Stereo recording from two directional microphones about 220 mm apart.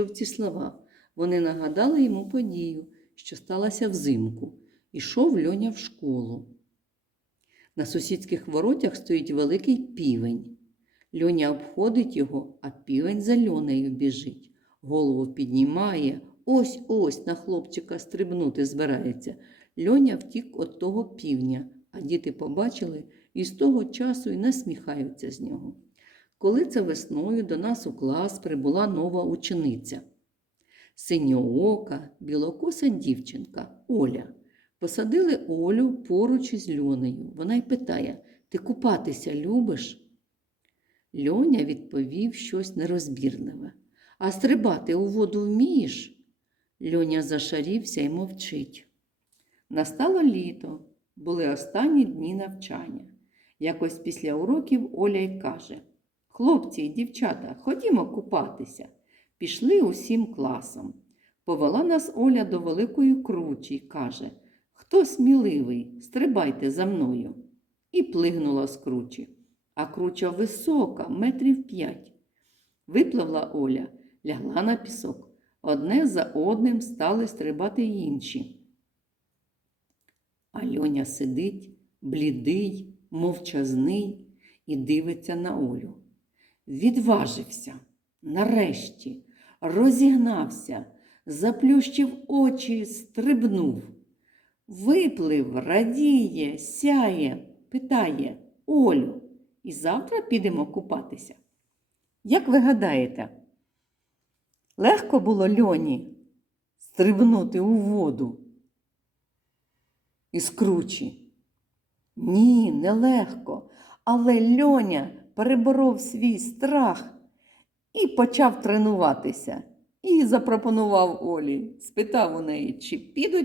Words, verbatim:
ці слова. Вони нагадали йому подію, що сталася взимку. Ішов Льоня в школу. На сусідських воротях стоїть великий півень. Льоня обходить його, а півень за Льонею біжить. Голову піднімає, ось-ось на хлопчика стрибнути збирається. Льоня втік від того півня, а діти побачили і з того часу й насміхаються з нього. Коли це весною до нас у клас прибула нова учениця. Синьоока, білокоса дівчинка Оля. Посадили Олю поруч із Льонею. Вона й питає: «Ти купатися любиш?» Льоня відповів щось нерозбірливе. «А стрибати у воду вмієш?» Льоня зашарівся й мовчить. Настало літо, були останні дні навчання. Якось після уроків Оля й каже: «Хлопці і дівчата, ходімо купатися». Пішли усім класом. Повела нас Оля до великої кручі й каже: «Хто сміливий, стрибайте за мною». І плигнула з кручі. А круча висока, метрів п'ять. Випливла Оля, лягла на пісок. Одне за одним стали стрибати інші. А Льоня сидить, блідий, мовчазний, і дивиться на Олю. Відважився, нарешті, розігнався, заплющив очі, стрибнув. Виплив, радіє, сяє, питає: «Олю, і завтра підемо купатися?» Як ви гадаєте, легко було Льоні стрибнути у воду із кручі? Ні, нелегко. Але Льоня переборов свій страх і почав тренуватися. І запропонував Олі, спитав у неї, чи підуть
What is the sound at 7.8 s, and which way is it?
A man's voice, 45° right (ahead or behind).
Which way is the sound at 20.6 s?
45° right (ahead or behind).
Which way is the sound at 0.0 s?
45° right (ahead or behind).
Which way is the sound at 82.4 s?
30° right (ahead or behind).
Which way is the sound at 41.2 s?
45° right (ahead or behind).